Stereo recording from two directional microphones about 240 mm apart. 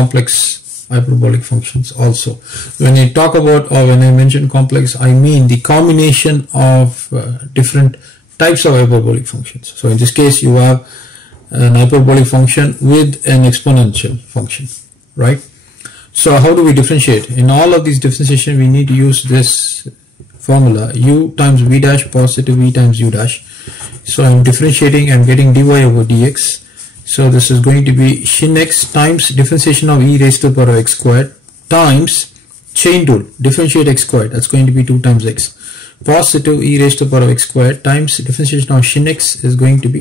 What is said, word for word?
complex hyperbolic functions also. When I talk about, or when I mention complex, I mean the combination of uh, different types of hyperbolic functions. So in this case, you have an hyperbolic function with an exponential function, right? So how do we differentiate? In all of these differentiation, we need to use this formula, u times v dash positive v times u dash. So I'm differentiating, I'm getting dy over dx. So this is going to be shin x times differentiation of e raised to the power of x squared times chain rule, differentiate x squared, that's going to be two times x. Positive e raised to the power of x squared times differentiation of shin x is going to be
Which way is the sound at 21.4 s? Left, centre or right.
Left.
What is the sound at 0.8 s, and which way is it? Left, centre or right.
A man's voice, left.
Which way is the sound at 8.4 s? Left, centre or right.
Left.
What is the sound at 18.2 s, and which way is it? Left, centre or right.
A man's voice, left.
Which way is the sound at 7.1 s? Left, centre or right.
Left.